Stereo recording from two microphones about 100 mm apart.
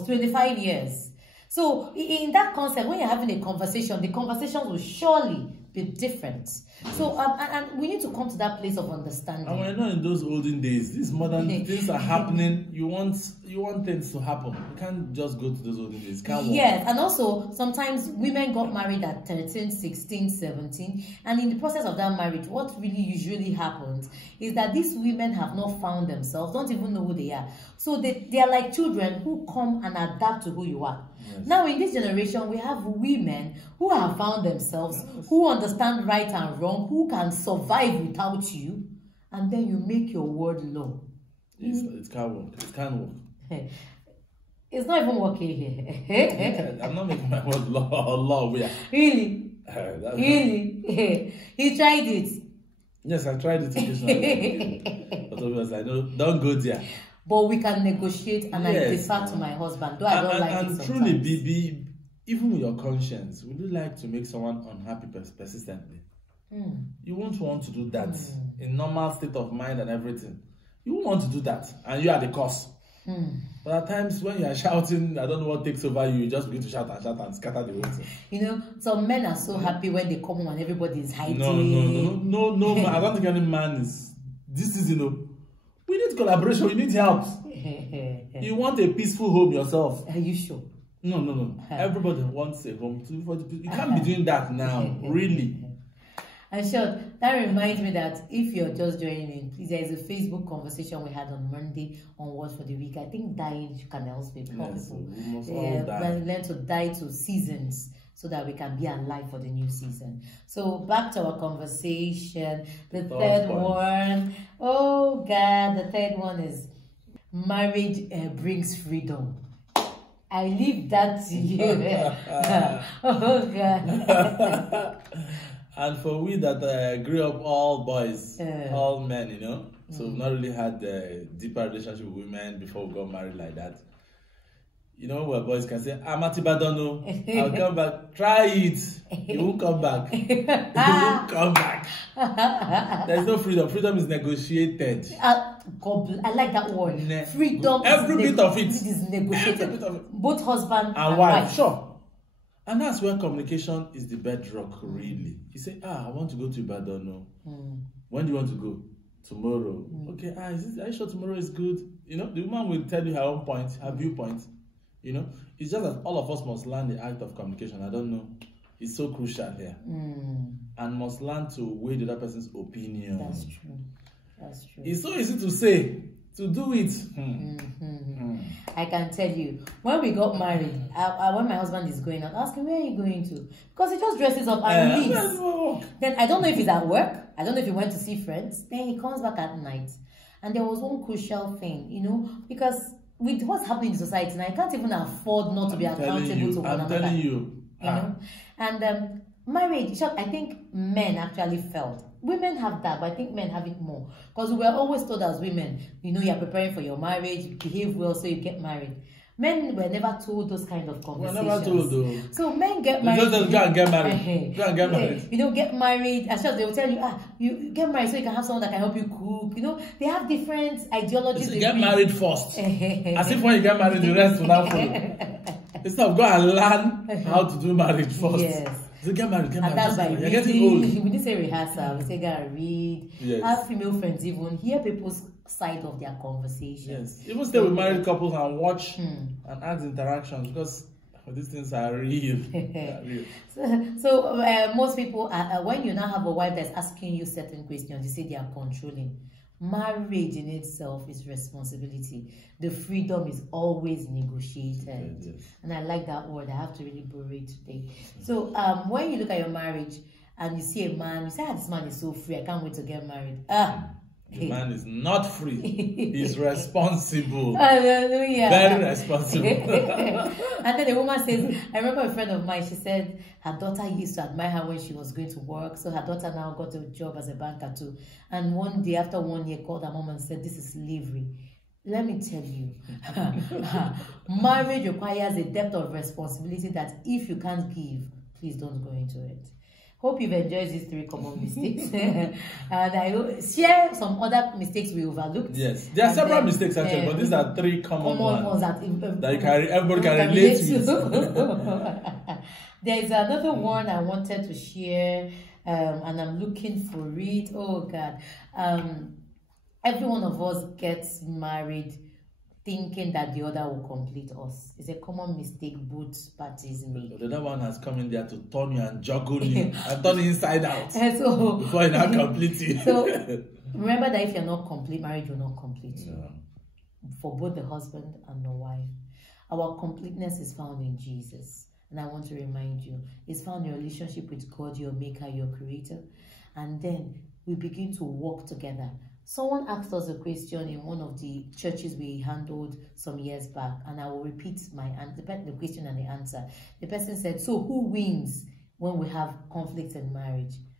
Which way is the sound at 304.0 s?
35° right (ahead or behind).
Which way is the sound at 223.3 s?
Centre (ahead or behind).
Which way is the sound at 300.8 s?
20° left (ahead or behind).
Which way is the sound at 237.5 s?
Centre (ahead or behind).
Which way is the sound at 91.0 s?
25° left (ahead or behind).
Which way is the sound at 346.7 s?
Centre (ahead or behind).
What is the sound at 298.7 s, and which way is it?
A woman's voice, centre (ahead or behind).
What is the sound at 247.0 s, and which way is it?
A woman's voice, 5° right (ahead or behind).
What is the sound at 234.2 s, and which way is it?
A woman's voice, centre (ahead or behind).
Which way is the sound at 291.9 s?
Centre (ahead or behind).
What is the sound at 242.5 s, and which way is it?
A woman's voice, 5° right (ahead or behind).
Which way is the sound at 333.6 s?
Centre (ahead or behind).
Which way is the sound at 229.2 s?
Centre (ahead or behind).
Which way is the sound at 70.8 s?
20° left (ahead or behind).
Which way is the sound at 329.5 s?
Centre (ahead or behind).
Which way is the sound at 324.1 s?
Centre (ahead or behind).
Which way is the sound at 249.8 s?
Centre (ahead or behind).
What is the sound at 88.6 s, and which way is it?
Speech, 25° left (ahead or behind).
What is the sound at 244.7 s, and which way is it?
Speech, 35° right (ahead or behind).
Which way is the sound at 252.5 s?
Centre (ahead or behind).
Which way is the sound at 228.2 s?
25° left (ahead or behind).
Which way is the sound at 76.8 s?
25° left (ahead or behind).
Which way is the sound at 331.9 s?
35° right (ahead or behind).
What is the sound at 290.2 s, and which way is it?
A woman's voice, centre (ahead or behind).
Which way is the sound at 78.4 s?
Centre (ahead or behind).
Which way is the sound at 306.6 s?
Centre (ahead or behind).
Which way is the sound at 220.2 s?
Centre (ahead or behind).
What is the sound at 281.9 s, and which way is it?
A woman's voice, centre (ahead or behind).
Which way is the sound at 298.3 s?
20° left (ahead or behind).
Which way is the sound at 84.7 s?
25° left (ahead or behind).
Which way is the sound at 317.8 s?
Centre (ahead or behind).